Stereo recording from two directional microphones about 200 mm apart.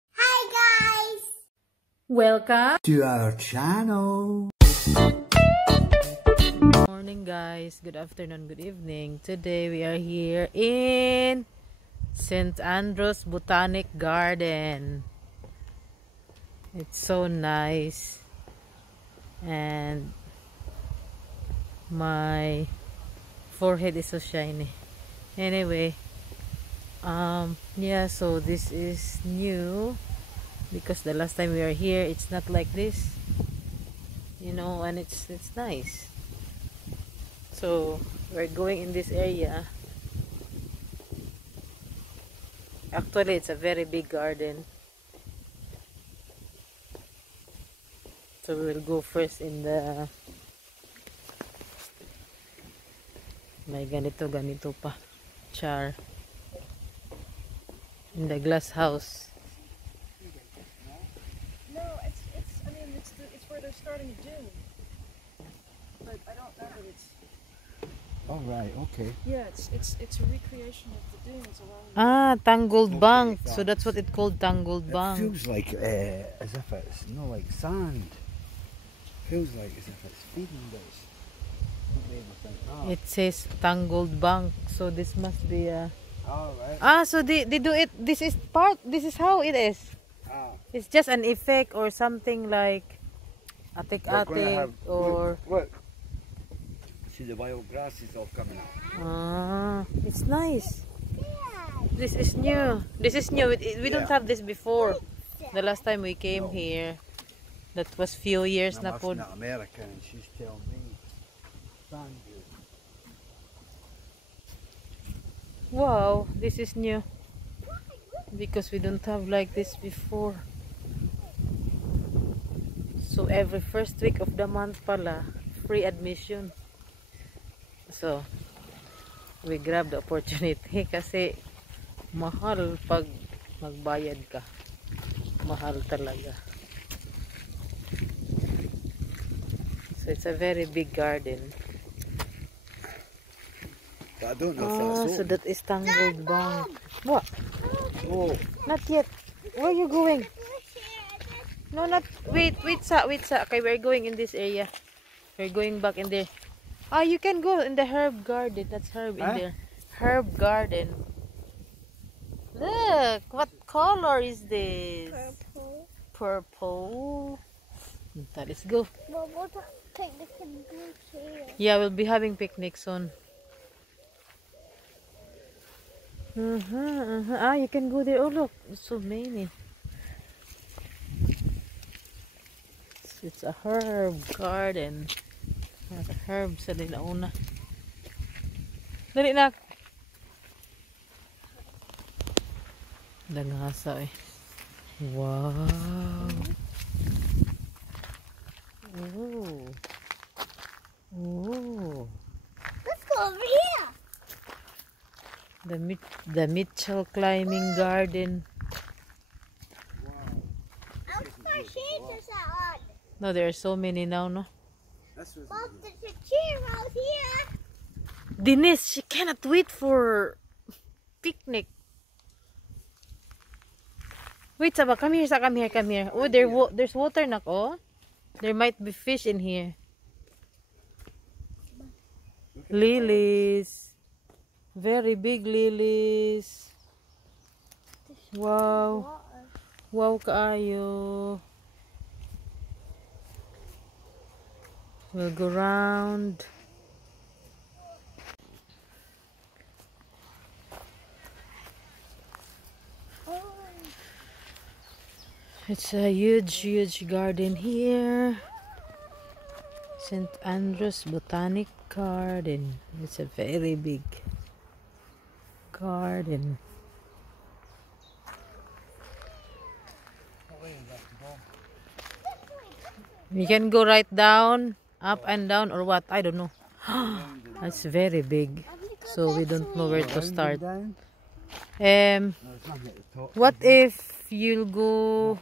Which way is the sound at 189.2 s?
Centre (ahead or behind).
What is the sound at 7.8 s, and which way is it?
Speech, 5° right (ahead or behind).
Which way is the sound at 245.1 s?
15° right (ahead or behind).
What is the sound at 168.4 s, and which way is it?
Speech, 5° right (ahead or behind).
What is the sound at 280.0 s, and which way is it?
Speech, centre (ahead or behind).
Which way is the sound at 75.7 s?
15° left (ahead or behind).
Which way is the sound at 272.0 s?
5° left (ahead or behind).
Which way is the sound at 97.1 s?
40° right (ahead or behind).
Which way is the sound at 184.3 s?
Centre (ahead or behind).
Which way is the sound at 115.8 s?
5° right (ahead or behind).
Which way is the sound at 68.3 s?
35° right (ahead or behind).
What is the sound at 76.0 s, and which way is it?
Speech, centre (ahead or behind).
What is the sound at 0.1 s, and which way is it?
Child singing, 10° right (ahead or behind).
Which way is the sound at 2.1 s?
10° right (ahead or behind).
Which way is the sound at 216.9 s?
30° left (ahead or behind).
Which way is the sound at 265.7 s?
10° right (ahead or behind).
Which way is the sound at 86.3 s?
20° left (ahead or behind).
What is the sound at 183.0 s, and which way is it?
Speech, 20° right (ahead or behind).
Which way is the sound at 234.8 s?
20° right (ahead or behind).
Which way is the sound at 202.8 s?
20° right (ahead or behind).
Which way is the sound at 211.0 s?
50° left (ahead or behind).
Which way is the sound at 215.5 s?
15° right (ahead or behind).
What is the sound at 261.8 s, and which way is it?
Speech, 5° right (ahead or behind).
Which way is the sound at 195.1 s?
Centre (ahead or behind).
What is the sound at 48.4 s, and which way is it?
Speech, 5° right (ahead or behind).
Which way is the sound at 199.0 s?
Centre (ahead or behind).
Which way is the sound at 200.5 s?
Centre (ahead or behind).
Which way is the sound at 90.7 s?
Centre (ahead or behind).